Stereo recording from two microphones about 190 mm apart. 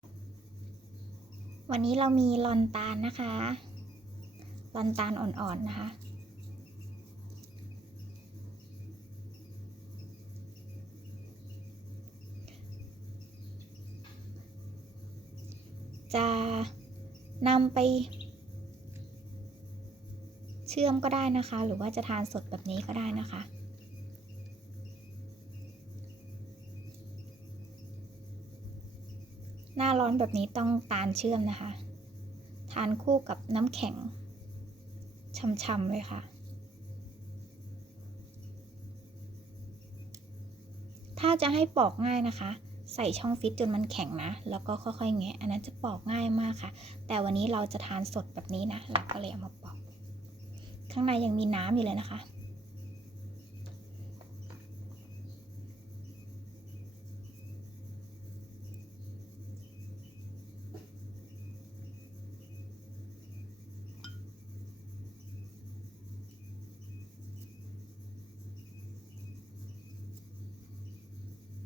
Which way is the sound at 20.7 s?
35° right (ahead or behind).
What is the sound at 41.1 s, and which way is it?
Speech, 30° right (ahead or behind).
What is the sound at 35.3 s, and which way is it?
Speech, 35° right (ahead or behind).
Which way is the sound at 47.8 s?
35° right (ahead or behind).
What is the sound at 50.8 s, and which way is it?
A woman's voice, 30° right (ahead or behind).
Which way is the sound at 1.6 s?
30° right (ahead or behind).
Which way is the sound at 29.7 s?
35° right (ahead or behind).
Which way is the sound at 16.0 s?
35° right (ahead or behind).